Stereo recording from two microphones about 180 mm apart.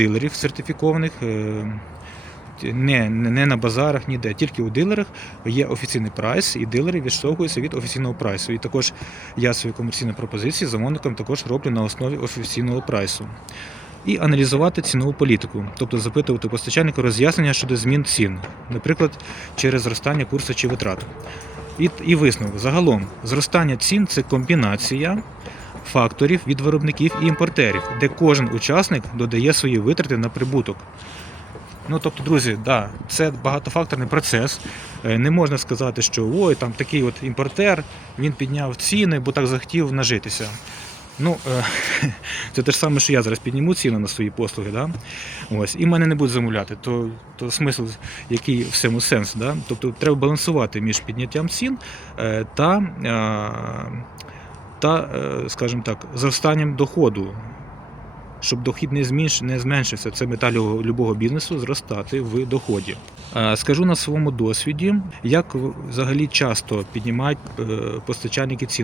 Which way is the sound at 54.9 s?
5° left (ahead or behind).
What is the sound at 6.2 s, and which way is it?
Speech, 5° left (ahead or behind).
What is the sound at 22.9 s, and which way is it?
Speech, centre (ahead or behind).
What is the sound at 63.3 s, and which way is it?
Speech, centre (ahead or behind).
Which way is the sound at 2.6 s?
5° left (ahead or behind).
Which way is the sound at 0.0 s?
5° left (ahead or behind).